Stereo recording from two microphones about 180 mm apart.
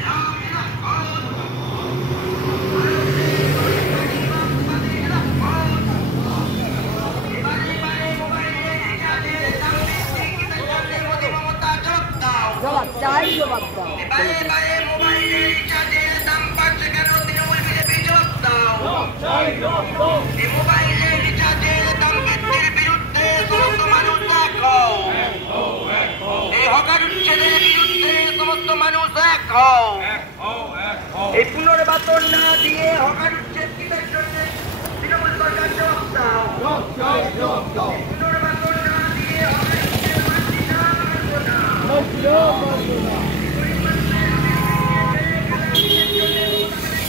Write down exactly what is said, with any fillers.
জবাব চাই, জবাব দাও। এই পুনর্বাসন না দিয়ে হকার উচ্ছেদের জন্য তৃণমূল সরকার জবাব দাও। পুনর্বাসন না দিয়ে হকার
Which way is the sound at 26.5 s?
35° left (ahead or behind).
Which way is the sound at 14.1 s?
65° left (ahead or behind).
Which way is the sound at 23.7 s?
40° left (ahead or behind).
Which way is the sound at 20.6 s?
60° left (ahead or behind).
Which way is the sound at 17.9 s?
60° left (ahead or behind).